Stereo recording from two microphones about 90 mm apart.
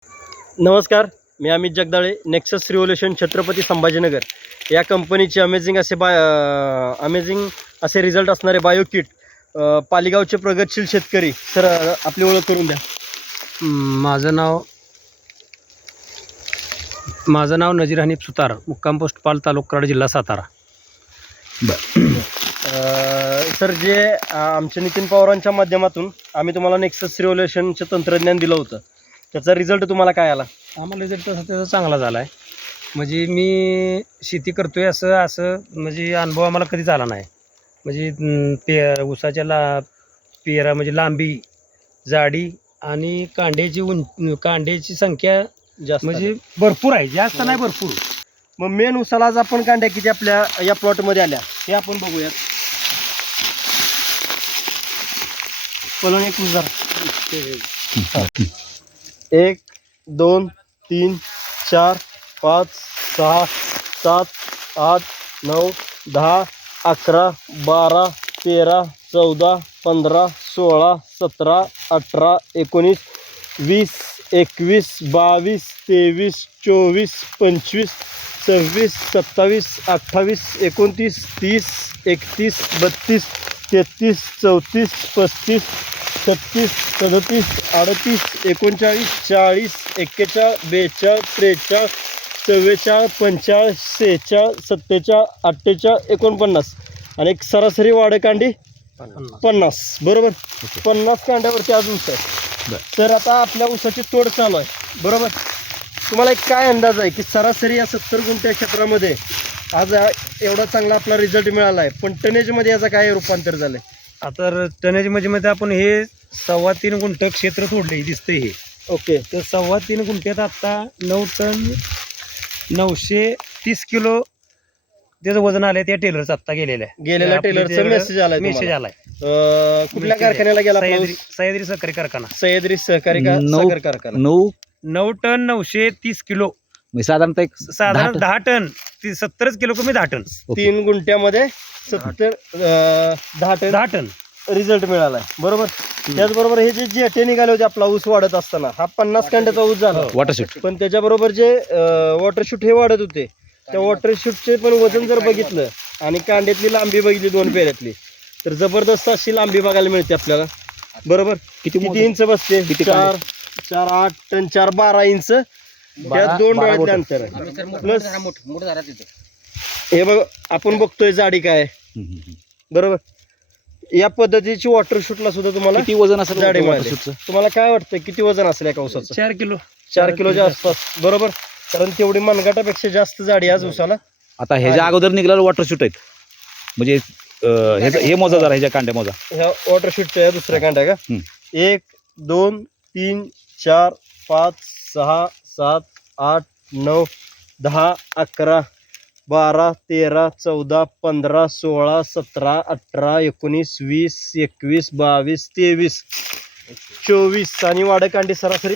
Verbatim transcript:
नमस्कार, मी Amit Jagdale. Nexus revolution Chhatrapati Sambhajinagar या कंपनीचे अमेझिंग असे बाय अमेझिंग असे रिझल्ट असणारे बायो किट पालीगावचे प्रगतशील शेतकरी सर, आपली ओळख करून द्या. माझं नाव माझं नाव नजीर हनीफ सुतार, मुक्काम पोस्ट पाल, तालुका कराड, जिल्हा सातारा. बरं सर, जे आमच्या नितीन पवारांच्या माध्यमातून आम्ही तुम्हाला नेक्सस रिव्होल्यूशनचं तंत्रज्ञान दिलं होतं, त्याचा रिझल्ट तुम्हाला काय आला? आम्हाला रिझल्ट तसा त्याचा चांगला झाला आहे. म्हणजे मी शेती करतो आहे असं असं म्हणजे अनुभव आम्हाला कधीच आला नाही. म्हणजे पे ऊसाच्या ला पेरा म्हणजे लांबी, जाडी आणि कांड्याची उं कांड्याची संख्या जास्त म्हणजे भरपूर आहे, जास्त नाही भरपूर. मग मेन ऊसाला आज आपण कांड्या किती आपल्या या प्लॉटमध्ये आल्या हे आपण बघूयात. पलन एक हजार एक दोन तीन चार पाच सहा सात आठ नऊ दहा अकरा बारा तेरा चौदा पंधरा सोळा सतरा अठरा एकोणीस वीस एकवीस बावीस तेवीस चोवीस पंचवीस सव्वीस सत्तावीस अठ्ठावीस एकोणतीस तीस एकतीस बत्तीस तेहतीस चौतीस पस्तीस छत्तीस सदतीस अडतीस एकोणचाळीस चाळीस एक्केचाळीस बेचाळीस त्रेचाळीस चव्वेचाळीस पंचेचाळीस सेहेचाळीस सत्तेचाळीस अठ्ठेचाळीस एकोणपन्नास आणि एक सरासरी वाढकांडी पन्नास. बरोबर, पन्नास कांड्यावरती आज ऊस आहे. सर, आता आपल्या ऊसाची तोड चालू आहे, बरोबर. तुम्हाला एक काय अंदाज आहे की सरासरी या सत्तर गुंठ्या क्षेत्रामध्ये आज एवढा चांगला आपला रिझल्ट मिळाला आहे, पण टनेजमध्ये याचा काय रूपांतर झालं आहे? आता टनेज मध्ये आपण हे सव्वा तीन गुंठ क्षेत्र तोडले दिसतंय हे. ओके, तर सव्वा तीन गुंठ्यात आता नऊ टन नऊशे तीस किलो त्याचं वजन आलंय. त्या टेलरचं आत्ता गेलेलं आहे, गेलेल्या टेलरचा मेसेज आलाय मेसेज आलाय कुठल्या कारखान्याला गेला? सह्याद्री सहकारी कारखाना. सह्याद्री सहकारी कारखाना. नऊ नऊ टन नऊशे तीस किलो साधारणतः एक साधारण दहा टन सत्तरच किलो कमी दहा टन तीन गुंठ्यामध्ये सत्तर दहा टन दहा टन रिझल्ट मिळालाय, बरोबर. त्याचबरोबर हे जे जेटे निघाले होते आपला ऊस वाढत असताना, हा पन्नास कांड्याचा ऊस झाला वॉटरशूट, पण त्याच्याबरोबर जे वॉटरशूट हे वाढत होते, त्या वॉटरशूटचे पण वजन जर बघितलं आणि कांड्यातली लांबी बघितली दोन पेऱ्यातली, तर जबरदस्त अशी लांबी बघायला मिळते आपल्याला, बरोबर. किती किती इंच बसते? चार चार आठ टन चार बारा इंच त्या दोन डोळ्यातले अंतर आहे. प्लस हे बघ, आपण बघतोय जाडी काय, बरोबर. या पद्धतीची वॉटरशूटला सुद्धा तुम्हाला किती वजन असेल जाडी मिळाली? तुम्हाला काय वाटतं किती वजन असेल एका ऊसाचं? चार किलो चार किलोच्या आसपास, बरोबर. कारण तेवढी मनगटापेक्षा जास्त जाडी आज ऊसाला. आता ह्याच्या अगोदर निघालेलं वॉटरशूट आहेत, म्हणजे हे मोजा जरा ह्याच्या कांड्या मोजा, ह्या वॉटरशूटच्या या दुसऱ्या कांड्या का? एक दोन तीन चार पाच सहा सात आठ नऊ दहा अकरा बारा तेरा चौदा पंधरा सोळा सतरा अठरा एकोणीस वीस एकवीस बावीस तेवीस चोवीस आणि वाढकांडी सरासरी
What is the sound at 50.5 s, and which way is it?
Speech, 50° left (ahead or behind).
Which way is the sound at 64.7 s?
30° left (ahead or behind).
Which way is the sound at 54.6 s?
70° left (ahead or behind).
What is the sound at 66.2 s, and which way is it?
Speech, 25° left (ahead or behind).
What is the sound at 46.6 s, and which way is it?
Snake, 35° right (ahead or behind).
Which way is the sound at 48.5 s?
30° left (ahead or behind).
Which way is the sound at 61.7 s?
40° left (ahead or behind).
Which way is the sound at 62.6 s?
20° left (ahead or behind).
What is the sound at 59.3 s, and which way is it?
Speech, 45° left (ahead or behind).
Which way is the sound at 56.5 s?
85° left.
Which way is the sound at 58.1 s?
65° left (ahead or behind).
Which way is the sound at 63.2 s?
35° left (ahead or behind).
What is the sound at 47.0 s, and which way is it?
Snake, 45° right (ahead or behind).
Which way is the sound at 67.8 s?
60° left (ahead or behind).